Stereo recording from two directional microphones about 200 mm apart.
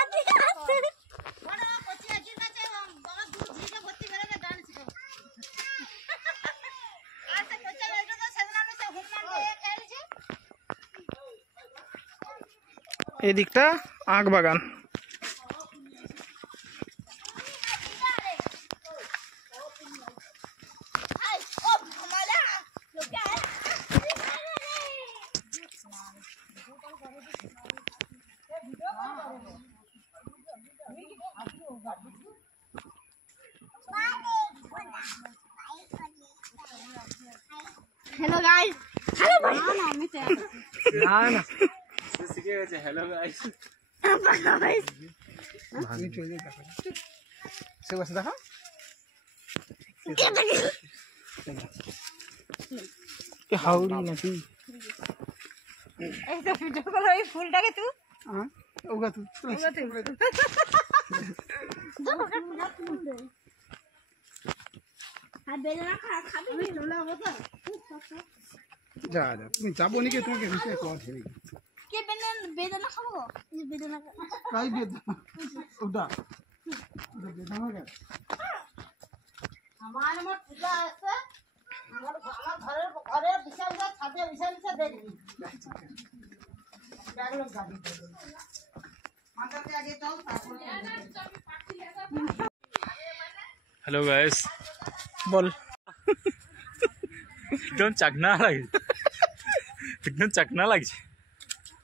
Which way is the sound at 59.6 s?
60° left (ahead or behind).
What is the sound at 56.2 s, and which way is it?
Speech, 35° left (ahead or behind).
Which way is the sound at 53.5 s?
25° left (ahead or behind).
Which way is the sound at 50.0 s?
25° left (ahead or behind).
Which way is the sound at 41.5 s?
15° left (ahead or behind).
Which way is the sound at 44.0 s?
45° left (ahead or behind).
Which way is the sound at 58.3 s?
15° left (ahead or behind).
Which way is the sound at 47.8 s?
15° left (ahead or behind).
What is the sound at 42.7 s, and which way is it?
A man's voice, 40° right (ahead or behind).